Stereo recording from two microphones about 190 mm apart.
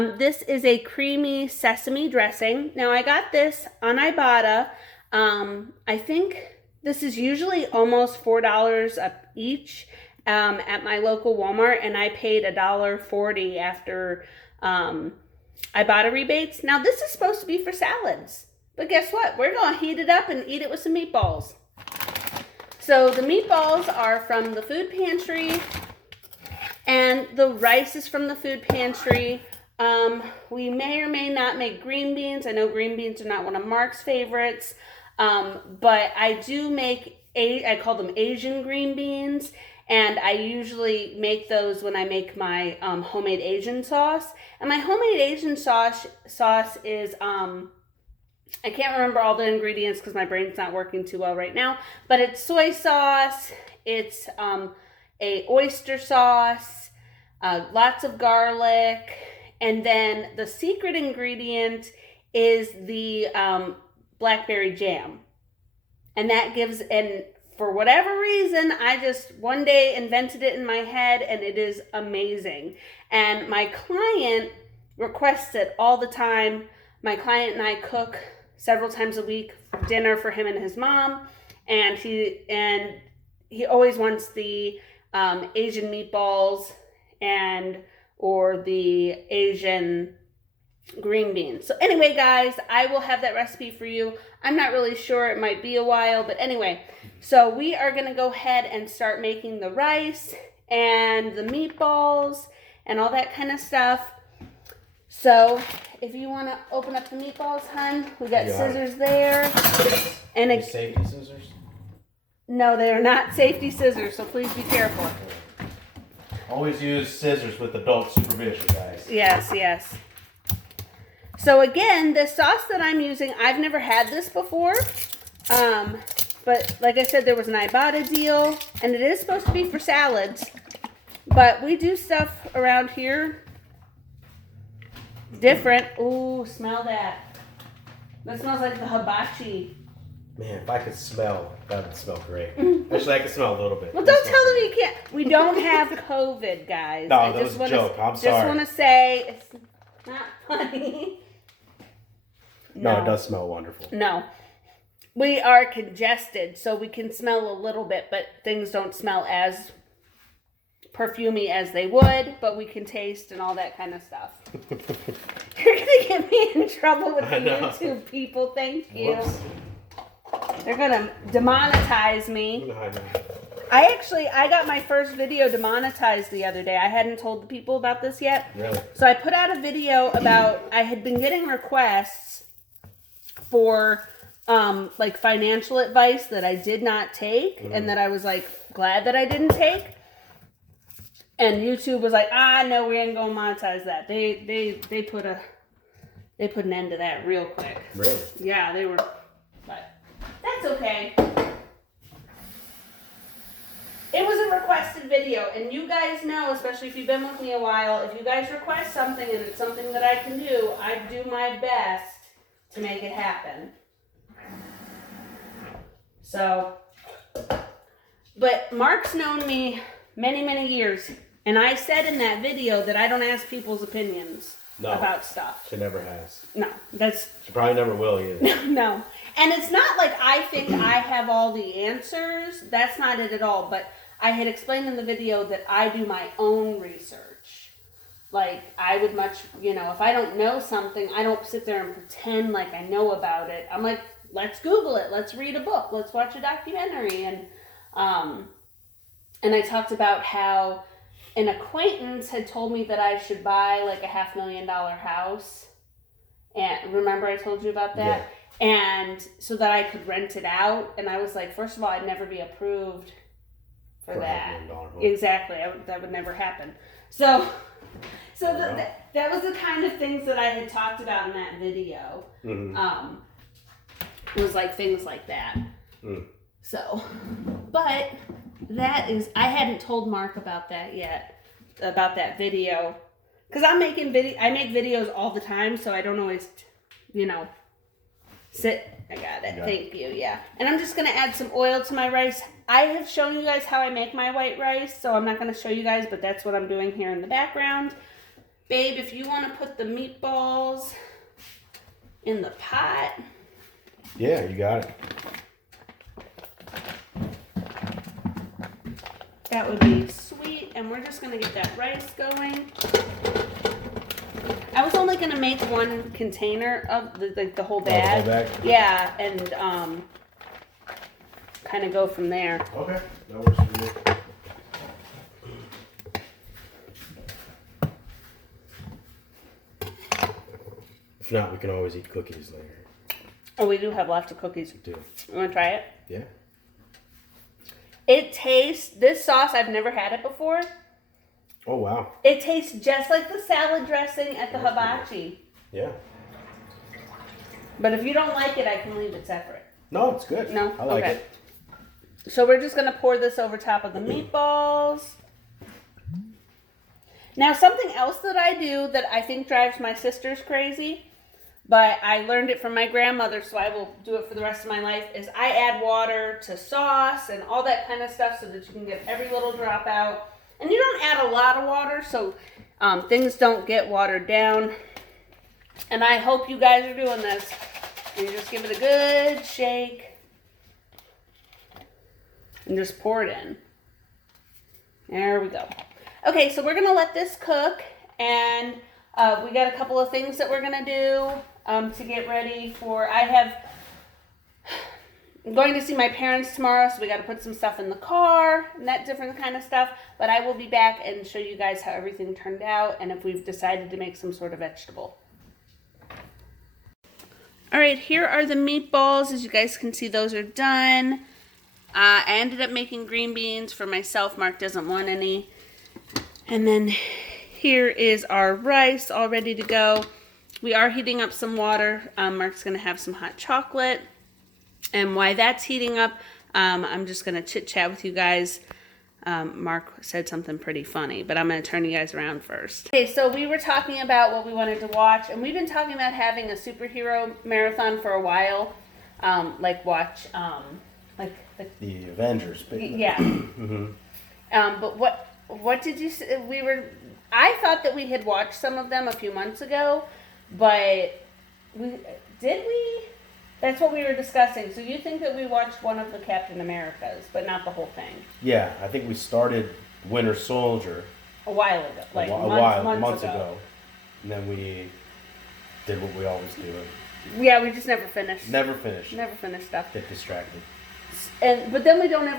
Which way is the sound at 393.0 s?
Centre (ahead or behind).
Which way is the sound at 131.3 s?
10° right (ahead or behind).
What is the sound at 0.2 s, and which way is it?
Speech, centre (ahead or behind).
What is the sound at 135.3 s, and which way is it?
Speech, 5° right (ahead or behind).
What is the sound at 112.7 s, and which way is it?
A woman's voice, 10° left (ahead or behind).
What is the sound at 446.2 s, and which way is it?
A woman's voice, 10° right (ahead or behind).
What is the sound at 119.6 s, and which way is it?
Speech, 10° right (ahead or behind).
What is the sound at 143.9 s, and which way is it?
A woman's voice, centre (ahead or behind).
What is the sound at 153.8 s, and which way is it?
A woman's voice, 5° right (ahead or behind).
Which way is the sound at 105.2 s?
15° left (ahead or behind).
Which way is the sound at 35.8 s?
5° right (ahead or behind).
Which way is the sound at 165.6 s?
10° left (ahead or behind).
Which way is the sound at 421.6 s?
5° right (ahead or behind).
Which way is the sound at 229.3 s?
25° left (ahead or behind).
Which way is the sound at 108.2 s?
15° left (ahead or behind).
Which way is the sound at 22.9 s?
Centre (ahead or behind).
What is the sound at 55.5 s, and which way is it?
A woman's voice, 5° right (ahead or behind).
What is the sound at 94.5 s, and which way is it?
A woman's voice, 5° right (ahead or behind).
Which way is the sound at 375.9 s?
Centre (ahead or behind).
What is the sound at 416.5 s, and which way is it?
A woman's voice, 5° left (ahead or behind).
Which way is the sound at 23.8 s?
Centre (ahead or behind).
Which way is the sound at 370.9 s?
Centre (ahead or behind).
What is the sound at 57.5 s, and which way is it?
A woman's voice, 5° right (ahead or behind).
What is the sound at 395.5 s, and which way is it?
A woman's voice, centre (ahead or behind).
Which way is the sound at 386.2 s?
Centre (ahead or behind).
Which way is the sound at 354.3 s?
15° left (ahead or behind).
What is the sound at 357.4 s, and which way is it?
A woman's voice, 10° left (ahead or behind).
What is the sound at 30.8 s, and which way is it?
A woman's voice, 5° right (ahead or behind).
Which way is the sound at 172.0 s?
5° left (ahead or behind).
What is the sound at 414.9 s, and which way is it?
Speech, 15° left (ahead or behind).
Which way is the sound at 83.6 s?
Centre (ahead or behind).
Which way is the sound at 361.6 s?
10° left (ahead or behind).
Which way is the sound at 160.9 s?
Centre (ahead or behind).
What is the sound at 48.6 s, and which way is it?
A woman's voice, centre (ahead or behind).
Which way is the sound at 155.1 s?
10° right (ahead or behind).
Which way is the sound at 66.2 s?
Centre (ahead or behind).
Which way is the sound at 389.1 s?
Centre (ahead or behind).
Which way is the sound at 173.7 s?
15° left (ahead or behind).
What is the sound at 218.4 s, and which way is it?
Speech, centre (ahead or behind).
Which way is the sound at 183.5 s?
20° left (ahead or behind).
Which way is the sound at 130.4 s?
10° right (ahead or behind).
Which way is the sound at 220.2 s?
15° left (ahead or behind).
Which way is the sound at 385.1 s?
10° left (ahead or behind).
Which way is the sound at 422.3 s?
5° left (ahead or behind).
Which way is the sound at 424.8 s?
Centre (ahead or behind).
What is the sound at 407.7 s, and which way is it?
A woman's voice, centre (ahead or behind).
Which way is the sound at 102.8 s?
5° right (ahead or behind).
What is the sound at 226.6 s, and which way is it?
A woman's voice, 25° left (ahead or behind).